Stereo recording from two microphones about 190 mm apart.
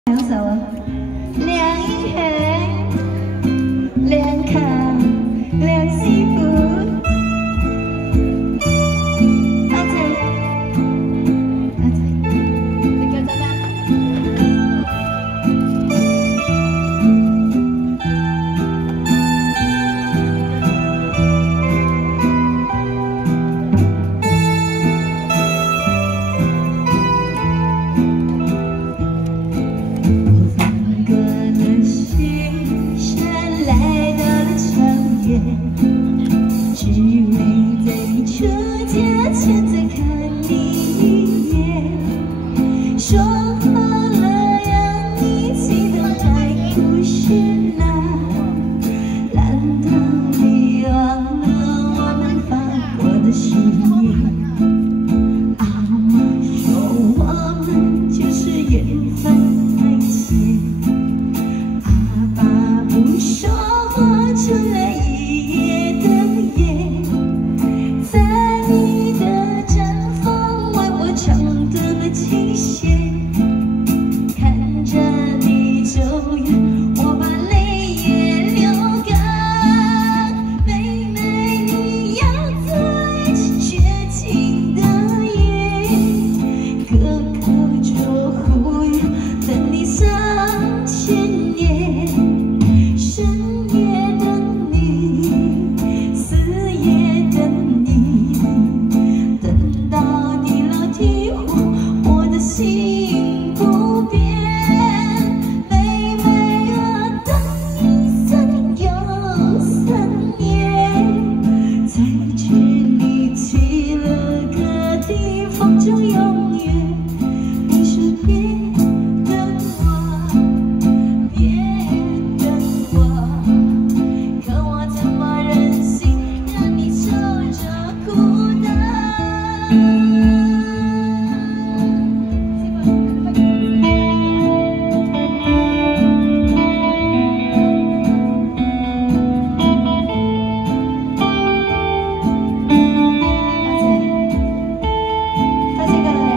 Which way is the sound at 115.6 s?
25° right (ahead or behind).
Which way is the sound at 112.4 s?
25° right (ahead or behind).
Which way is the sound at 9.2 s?
35° right (ahead or behind).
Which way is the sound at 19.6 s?
35° right (ahead or behind).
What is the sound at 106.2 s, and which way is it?
Music, 20° right (ahead or behind).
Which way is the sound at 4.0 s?
35° right (ahead or behind).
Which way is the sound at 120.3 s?
20° right (ahead or behind).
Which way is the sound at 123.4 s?
20° right (ahead or behind).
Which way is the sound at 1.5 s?
30° right (ahead or behind).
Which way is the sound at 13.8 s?
40° right (ahead or behind).